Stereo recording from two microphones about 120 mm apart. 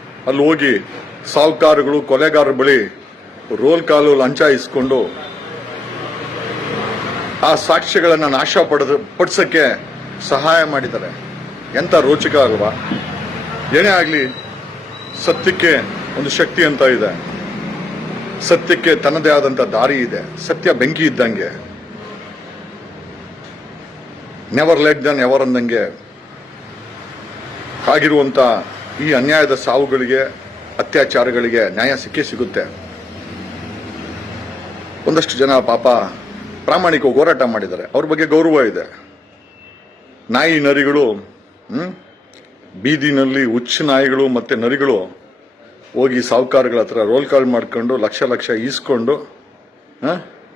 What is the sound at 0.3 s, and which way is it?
A man's voice, 15° right (ahead or behind).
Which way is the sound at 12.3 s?
15° right (ahead or behind).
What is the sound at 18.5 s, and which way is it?
A man's voice, 15° right (ahead or behind).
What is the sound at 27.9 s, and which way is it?
A man's voice, 10° right (ahead or behind).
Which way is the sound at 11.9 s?
25° right (ahead or behind).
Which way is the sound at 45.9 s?
15° right (ahead or behind).